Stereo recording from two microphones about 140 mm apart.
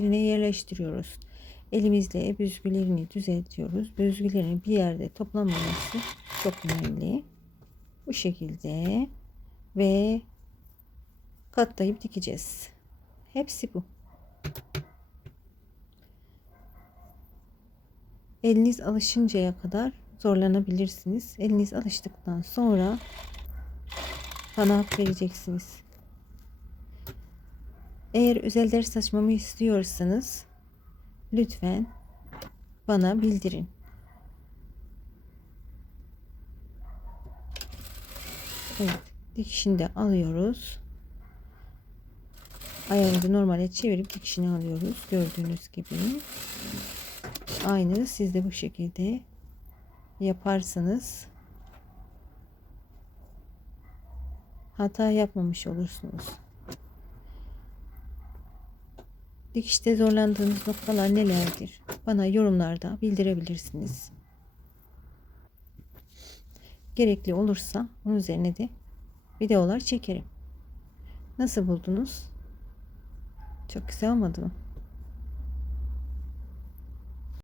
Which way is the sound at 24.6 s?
15° left (ahead or behind).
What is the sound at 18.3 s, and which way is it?
Speech, 20° left (ahead or behind).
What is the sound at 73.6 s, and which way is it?
A woman's voice, 15° left (ahead or behind).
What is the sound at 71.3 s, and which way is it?
A woman's voice, 15° left (ahead or behind).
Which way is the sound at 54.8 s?
20° left (ahead or behind).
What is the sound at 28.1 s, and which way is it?
Speech, 20° left (ahead or behind).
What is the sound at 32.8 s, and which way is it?
Speech, 15° left (ahead or behind).